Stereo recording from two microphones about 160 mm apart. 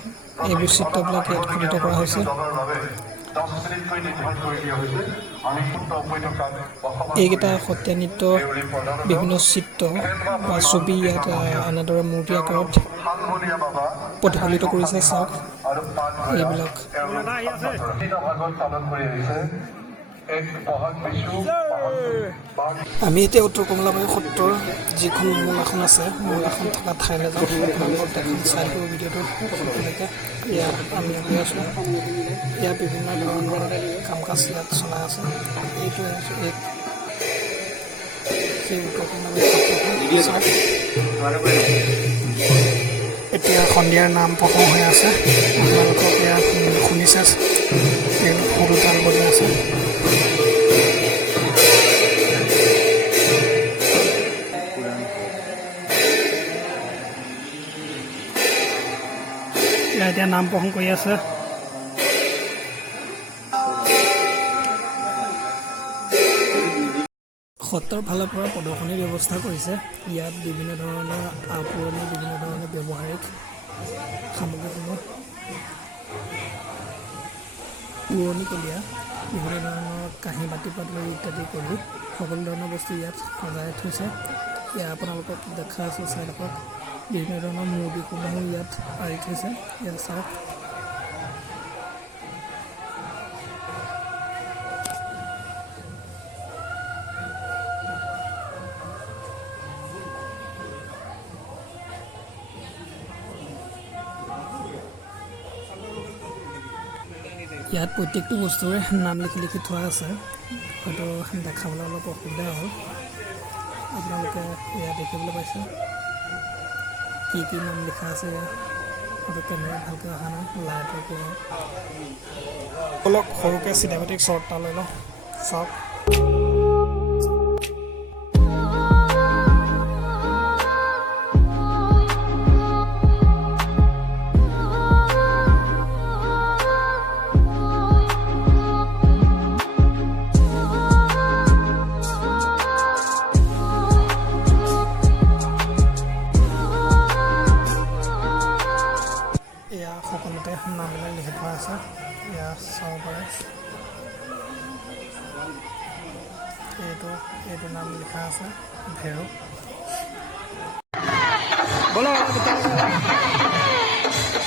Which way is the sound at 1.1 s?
Centre (ahead or behind).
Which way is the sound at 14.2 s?
35° right (ahead or behind).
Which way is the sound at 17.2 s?
Centre (ahead or behind).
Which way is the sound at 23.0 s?
40° right (ahead or behind).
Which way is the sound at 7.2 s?
40° right (ahead or behind).